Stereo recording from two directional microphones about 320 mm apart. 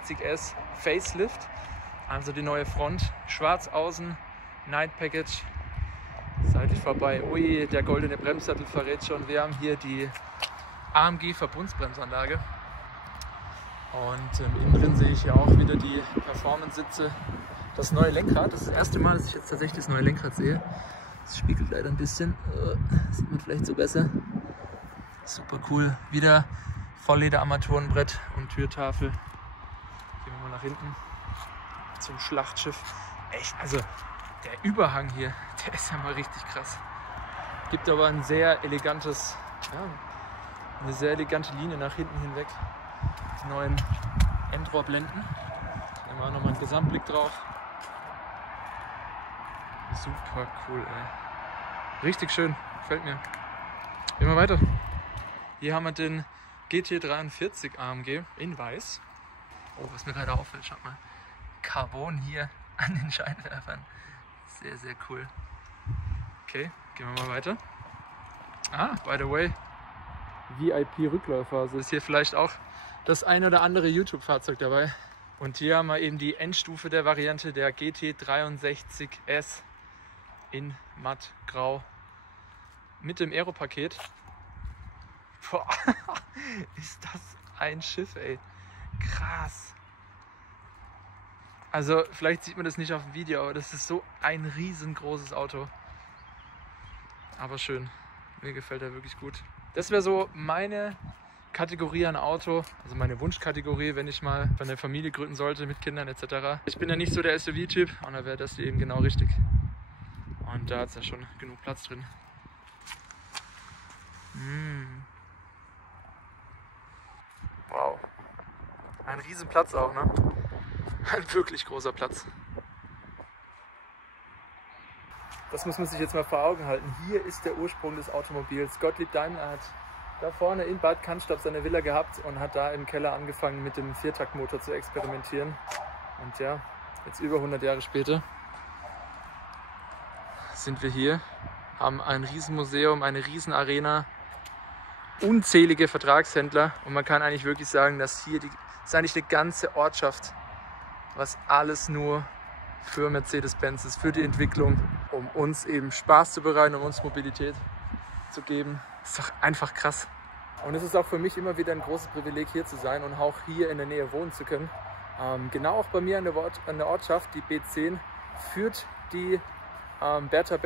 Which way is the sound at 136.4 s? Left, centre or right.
Right.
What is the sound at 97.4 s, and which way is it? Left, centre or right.
Speech, centre.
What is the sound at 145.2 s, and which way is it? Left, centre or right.
Speech, centre.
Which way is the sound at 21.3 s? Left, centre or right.
Centre.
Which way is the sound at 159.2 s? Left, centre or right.
Centre.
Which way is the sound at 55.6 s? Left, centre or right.
Centre.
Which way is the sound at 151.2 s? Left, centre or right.
Centre.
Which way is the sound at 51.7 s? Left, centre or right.
Centre.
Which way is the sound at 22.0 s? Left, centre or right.
Centre.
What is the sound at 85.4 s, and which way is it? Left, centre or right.
Speech, centre.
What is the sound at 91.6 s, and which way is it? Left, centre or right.
Speech, centre.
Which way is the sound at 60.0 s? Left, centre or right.
Centre.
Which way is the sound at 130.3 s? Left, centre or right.
Centre.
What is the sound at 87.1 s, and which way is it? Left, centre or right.
Speech, centre.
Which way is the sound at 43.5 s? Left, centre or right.
Centre.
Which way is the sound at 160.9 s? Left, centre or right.
Centre.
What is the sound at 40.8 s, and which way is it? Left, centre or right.
Speech, centre.